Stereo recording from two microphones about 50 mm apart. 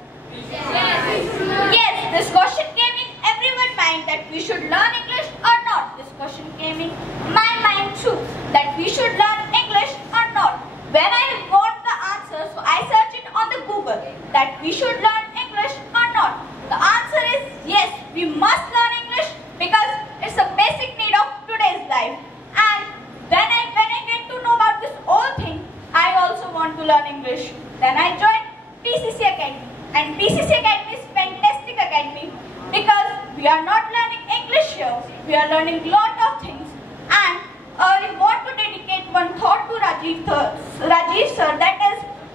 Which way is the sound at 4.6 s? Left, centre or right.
Left.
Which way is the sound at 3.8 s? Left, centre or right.
Centre.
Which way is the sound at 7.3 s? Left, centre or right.
Left.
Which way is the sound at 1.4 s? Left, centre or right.
Left.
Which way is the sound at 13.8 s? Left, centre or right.
Left.